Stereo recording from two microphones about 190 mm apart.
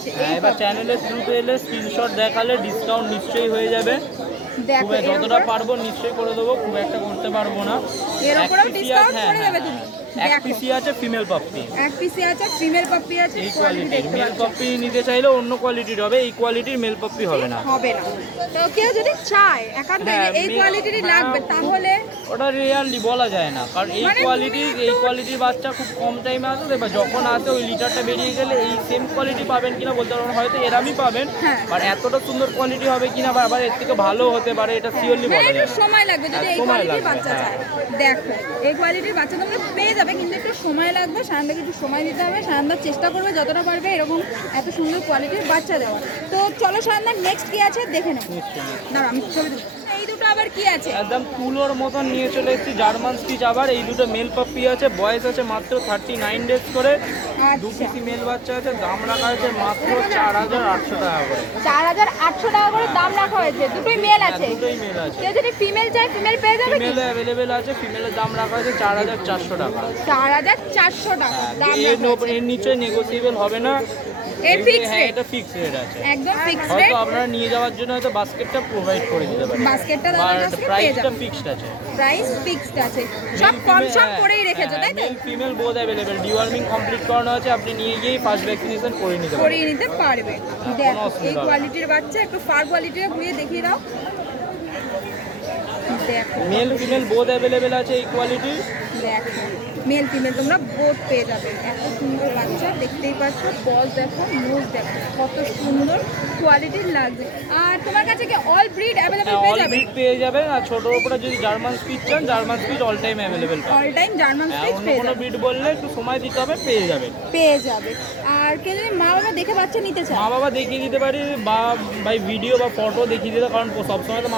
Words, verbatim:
এবার চ্যানেলের থ্রুতে এলে স্ক্রিনশট দেখালে ডিসকাউন্ট নিশ্চয়ই হয়ে যাবে। দেখো যতটা পারবো নিশ্চয়ই করে দেবো, খুব একটা করতে পারবো না। এর উপরেও ডিসকাউন্ট করে দেবে তুমি। এক পিসি আছে ফিমেল পাপ্পি, এক পিসি আছে ফিমেল পাপ্পি আছে। এই কোয়ালিটির মেল পাপ্পি নিতে চাইলে অন্য কোয়ালিটির হবে, এই কোয়ালিটির মেল পাপ্পি হবে না, হবে না। তো কেউ যদি চায় একান্ত এই কোয়ালিটির লাগবে তাহলে ওটা রিয়ালি বলা যায় না, কারণ এই কোয়ালিটির এই কোয়ালিটির বাচ্চা খুব কম টাইমে আসে। এবার যখন আসে ওই লিটারটা বেরিয়ে গেলে এই সেম কোয়ালিটি পাবেন কিনা বলতে পারবো না, হয়তো এরামই পাবেন, আর এতটা সুন্দর কোয়ালিটি হবে কিনা বা আবার এর থেকে ভালো হতে পারে এটা সিওরলি বলা যায় না। সময় লাগবে যদি এই কোয়ালিটির বাচ্চা চায়। দেখো এই কোয়ালিটির বাচ্চা তোমরা পেয়ে যাবে, কিন্তু একটু সময় লাগবে। সায়নদাকে একটু সময় দিতে হবে, সায়নদা চেষ্টা করবে যতটা পারবে এরকম এত সুন্দর কোয়ালিটির বাচ্চা দেওয়ার। তো চলো সায়নদা নেক্সট কি আছে দেখে নেব। দাঁড়া আমি ছবি দেবো। এই দুটো আবার কি আছে? একদম তুলোর মতন নিয়ে চলে এসেছি জার্মান স্টিচ। আবার এই দুটো মেল পাপ্পি আছে, বয়স আছে মাত্র থার্টি নাইন ডেজ করে। দু পিসি মেল বাচ্চা আছে, দাম রাখা হয়েছে মাত্র চার হাজার আটশো টাকা করে। চার হাজার আটশো টাকা করে দাম রাখা হয়েছে। দুটোই মেল আছে, দুটোই মেল আছে। কেউ যদি ফিমেল চায় ফিমেল পেয়ে যাবে, ফিমেল অ্যাভেলেবেল আছে। ফিমেলের দাম রাখা হয়েছে চার হাজার চারশো টাকা। চার হাজার চারশো টাকা দাম রাখা হয়েছে। এর নিচে নেগোসিয়েবল হবে না, এই ফিক্স রেট, এটা ফিক্স রেট আছে, একদম ফিক্স রেট। হয়তো আপনারা নিয়ে যাওয়ার জন্য হয়তো বাস্কেটটা প্রোভাইড করে দিতে পারেন, বাস্কেটটা দাদা কাছে পেয়ে যাবেন। ফিক্সড আছে, প্রাইস ফিক্সড আছে, সব কম সম করেই রেখেছো তাই তো? Male female both available. Deworming complete করানো আছে, আপনি নিয়ে গিয়ে ফার্স্ট ভ্যাকসিনেশন করে নিতে পারবেন, করে নিতে পারবেন। দেখো এই কোয়ালিটির বাচ্চা একটু ফার কোয়ালিটির ঘুরিয়ে দেখিয়ে দাও। দেখো মেল ফিমেল বোথ अवेलेबल আছে এই কোয়ালিটি। দেখো মেল ফিমেল তোমরা বোথ পেয়ে যাবে। এত সুন্দর বাচ্চা দেখতেই পাচ্ছ, বল দেখো, নোজ দেখো, কত সুন্দর কোয়ালিটির লাগছে। আর তোমার কাছে কি অল ব্রিড अवेलेबल পেয়ে যাবে? অল ব্রিড পেয়ে যাবে। আর ছোটর উপরে যদি জার্মান স্পিচ চান, German speech all time available পাবেন, অল টাইম জার্মান স্পিচ পেয়ে যাবেন। কোনো ব্রিড বললে একটু সময় দিতে হবে, পেয়ে যাবে, পেয়ে যাবে। আর কে যদি মা বাবা দেখে বাচ্চা নিতে চায়, মা বাবা দেখিয়ে দিতে পারি বা বাই ভিডিও বা ফটো দেখিয়ে দিতে, কারণ সবসময়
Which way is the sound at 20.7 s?
50° left (ahead or behind).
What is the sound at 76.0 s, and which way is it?
A woman's voice, 45° left (ahead or behind).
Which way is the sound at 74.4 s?
50° left (ahead or behind).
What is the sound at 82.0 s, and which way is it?
A woman's voice, 55° left (ahead or behind).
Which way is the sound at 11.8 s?
50° left (ahead or behind).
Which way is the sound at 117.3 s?
40° left (ahead or behind).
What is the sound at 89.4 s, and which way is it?
Speech, 55° left (ahead or behind).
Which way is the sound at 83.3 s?
60° left (ahead or behind).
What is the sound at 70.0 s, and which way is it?
Speech, 25° left (ahead or behind).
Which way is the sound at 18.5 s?
45° left (ahead or behind).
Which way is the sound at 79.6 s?
50° left (ahead or behind).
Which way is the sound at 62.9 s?
Centre (ahead or behind).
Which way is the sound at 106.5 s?
65° left (ahead or behind).